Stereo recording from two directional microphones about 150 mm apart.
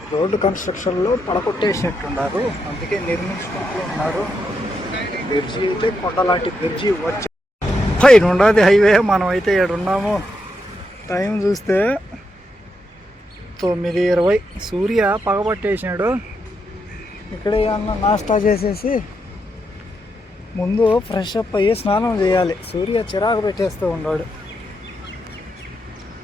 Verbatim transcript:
Road కన్స్ట్రక్షన్లో పడగొట్టేసినట్టున్నారు, అందుకే నిర్మించుకుంటూ ఉన్నారు. బ్రిడ్జి అయితే కొండలాంటి బ్రిడ్జి వచ్చి పైన ఉండదు హైవే. మనం అయితే ఏడున్నాము. టైం చూస్తే తొమ్మిది ఇరవై. సూర్య పగబట్టేసినాడు. ఇక్కడే అన్న నాష్టా చేసేసి ముందు ఫ్రెష్ అప్ అయ్యి స్నానం చేయాలి. సూర్య చిరాకు పెట్టేస్తూ ఉన్నాడు.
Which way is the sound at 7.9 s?
5° left (ahead or behind).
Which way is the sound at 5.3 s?
30° left (ahead or behind).